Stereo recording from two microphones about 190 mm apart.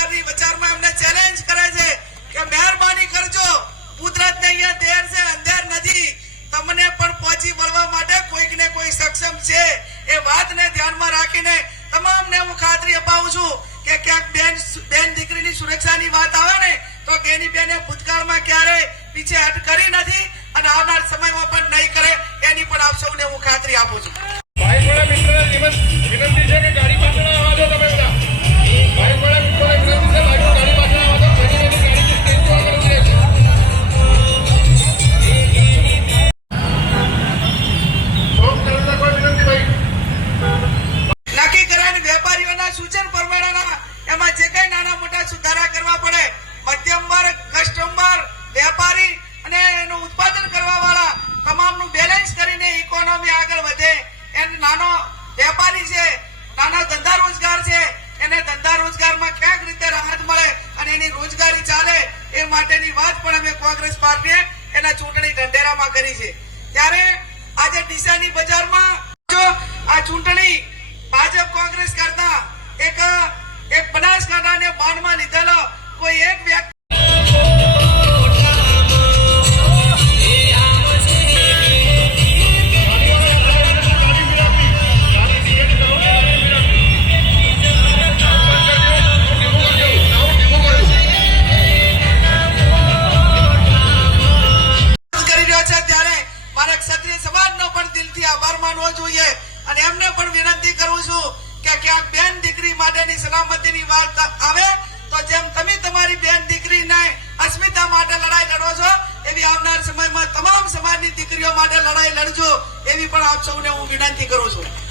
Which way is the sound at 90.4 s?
15° left (ahead or behind).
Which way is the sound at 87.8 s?
25° left (ahead or behind).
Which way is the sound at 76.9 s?
55° left (ahead or behind).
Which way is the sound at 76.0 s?
65° right (ahead or behind).